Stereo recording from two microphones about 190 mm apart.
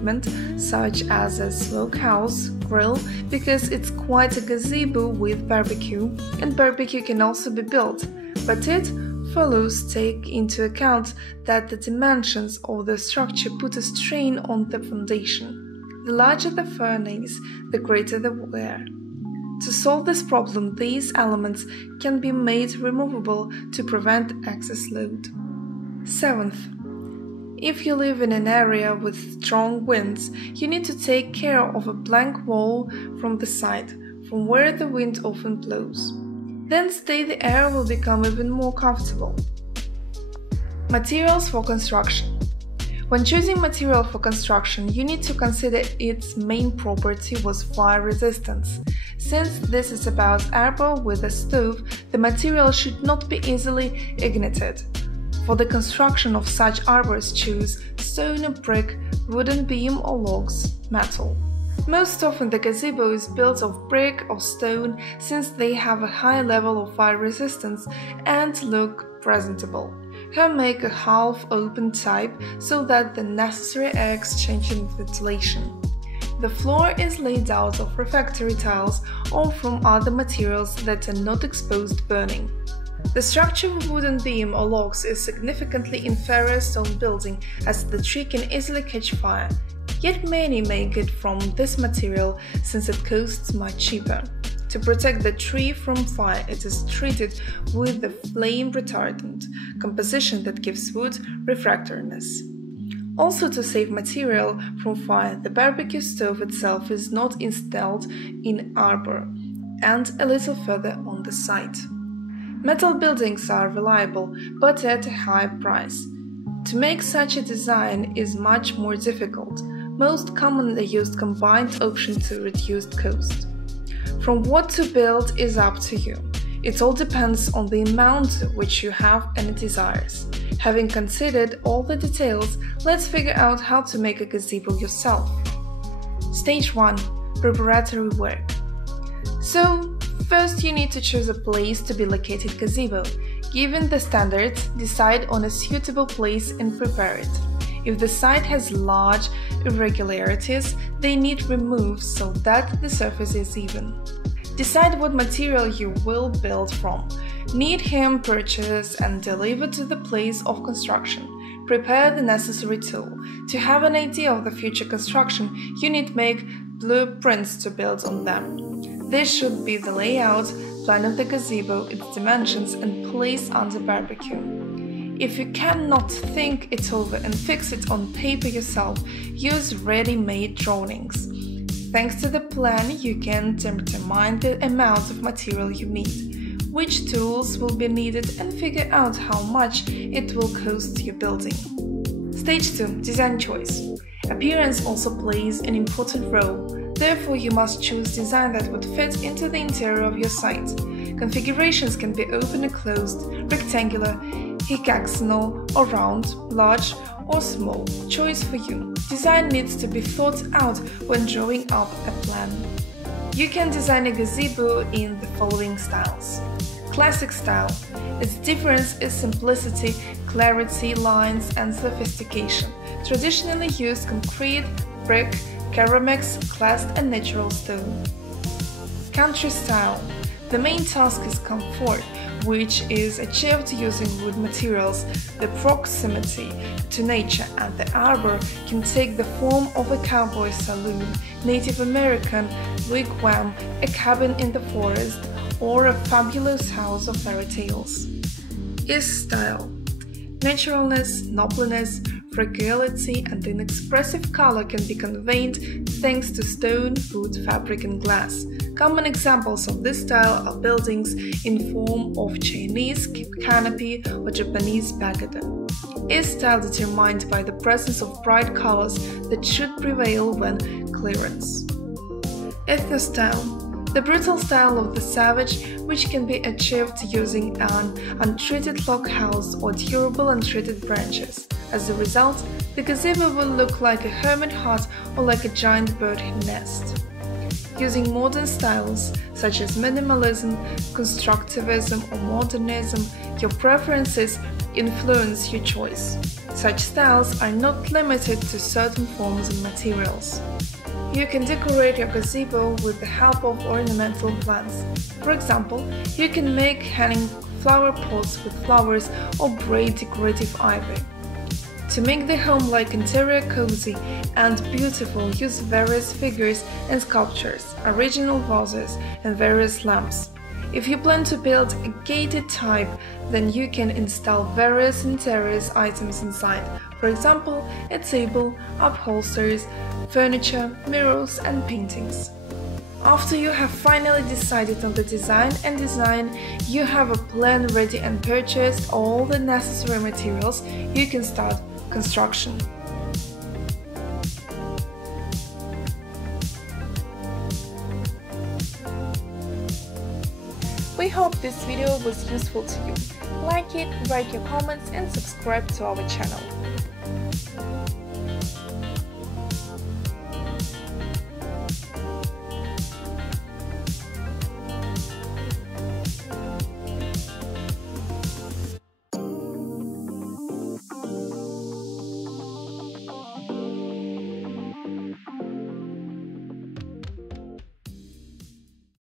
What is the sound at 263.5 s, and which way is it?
Speech, 35° right (ahead or behind).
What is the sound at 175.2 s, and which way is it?
Speech, 35° right (ahead or behind).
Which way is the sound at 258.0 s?
Centre (ahead or behind).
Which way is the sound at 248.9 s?
55° right (ahead or behind).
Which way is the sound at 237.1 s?
35° right (ahead or behind).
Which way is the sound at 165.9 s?
30° right (ahead or behind).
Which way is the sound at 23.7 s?
25° right (ahead or behind).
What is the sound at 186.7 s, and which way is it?
Speech, 35° right (ahead or behind).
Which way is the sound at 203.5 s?
35° right (ahead or behind).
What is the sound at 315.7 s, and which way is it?
Speech, 35° right (ahead or behind).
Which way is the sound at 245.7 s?
30° right (ahead or behind).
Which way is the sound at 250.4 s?
40° right (ahead or behind).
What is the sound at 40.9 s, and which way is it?
A woman's voice, 30° right (ahead or behind).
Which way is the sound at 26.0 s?
30° right (ahead or behind).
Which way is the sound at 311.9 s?
30° right (ahead or behind).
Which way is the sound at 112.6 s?
30° right (ahead or behind).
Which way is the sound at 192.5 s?
35° right (ahead or behind).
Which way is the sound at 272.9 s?
35° right (ahead or behind).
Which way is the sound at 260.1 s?
45° right (ahead or behind).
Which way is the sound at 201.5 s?
35° right (ahead or behind).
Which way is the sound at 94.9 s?
35° right (ahead or behind).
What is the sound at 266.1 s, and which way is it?
Speech, 35° right (ahead or behind).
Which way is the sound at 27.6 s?
25° right (ahead or behind).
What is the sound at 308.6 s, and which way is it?
Speech, 35° right (ahead or behind).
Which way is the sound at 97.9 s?
35° right (ahead or behind).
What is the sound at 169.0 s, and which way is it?
Speech, 35° right (ahead or behind).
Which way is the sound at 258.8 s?
35° right (ahead or behind).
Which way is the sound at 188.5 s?
30° right (ahead or behind).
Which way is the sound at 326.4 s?
45° right (ahead or behind).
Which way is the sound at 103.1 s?
30° right (ahead or behind).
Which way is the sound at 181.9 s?
35° right (ahead or behind).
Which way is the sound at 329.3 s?
30° right (ahead or behind).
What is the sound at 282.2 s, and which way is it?
Speech, 35° right (ahead or behind).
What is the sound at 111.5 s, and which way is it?
Speech, 45° right (ahead or behind).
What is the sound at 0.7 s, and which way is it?
A woman's voice, 25° right (ahead or behind).